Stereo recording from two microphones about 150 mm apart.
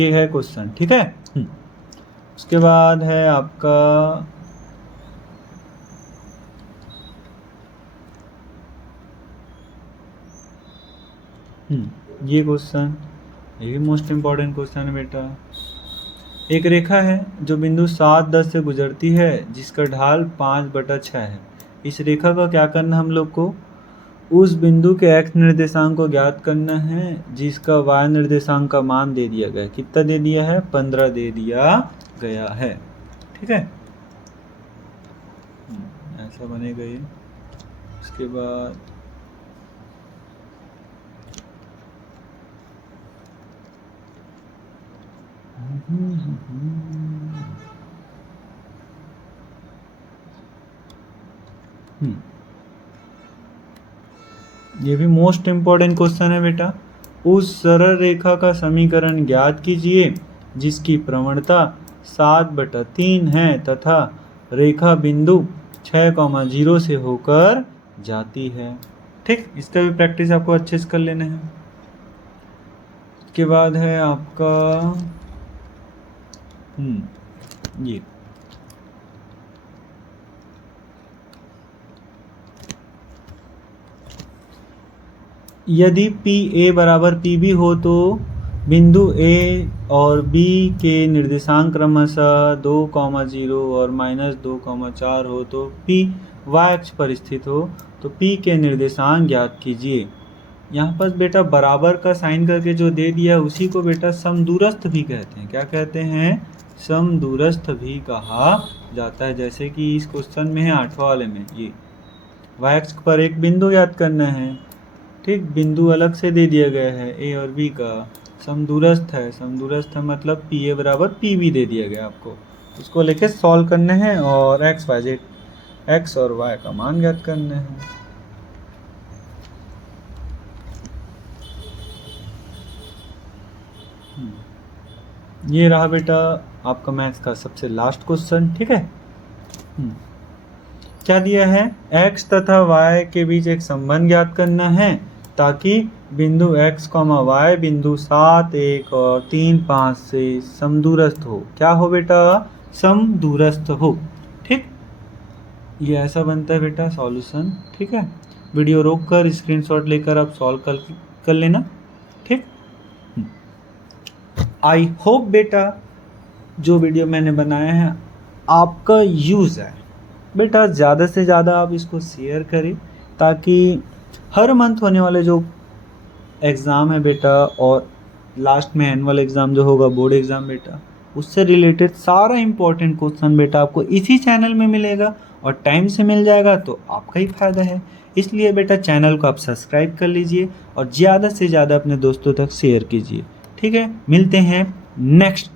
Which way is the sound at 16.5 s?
45° left (ahead or behind).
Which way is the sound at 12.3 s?
35° left (ahead or behind).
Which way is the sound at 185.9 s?
35° left (ahead or behind).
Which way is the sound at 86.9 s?
30° left (ahead or behind).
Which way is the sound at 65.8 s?
35° left (ahead or behind).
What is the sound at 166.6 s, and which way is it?
Speech, 45° left (ahead or behind).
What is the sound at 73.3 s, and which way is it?
Speech, 40° left (ahead or behind).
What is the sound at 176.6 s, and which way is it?
Speech, 45° left (ahead or behind).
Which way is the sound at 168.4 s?
30° left (ahead or behind).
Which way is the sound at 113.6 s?
25° left (ahead or behind).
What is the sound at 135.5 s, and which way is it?
Speech, 35° left (ahead or behind).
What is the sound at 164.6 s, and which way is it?
Speech, 65° left (ahead or behind).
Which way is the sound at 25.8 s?
30° left (ahead or behind).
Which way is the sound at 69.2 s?
50° left (ahead or behind).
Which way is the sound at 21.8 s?
40° left (ahead or behind).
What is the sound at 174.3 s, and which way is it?
Speech, 45° left (ahead or behind).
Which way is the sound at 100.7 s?
40° left (ahead or behind).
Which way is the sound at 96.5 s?
40° left (ahead or behind).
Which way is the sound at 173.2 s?
30° left (ahead or behind).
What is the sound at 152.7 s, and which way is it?
Speech, 55° left (ahead or behind).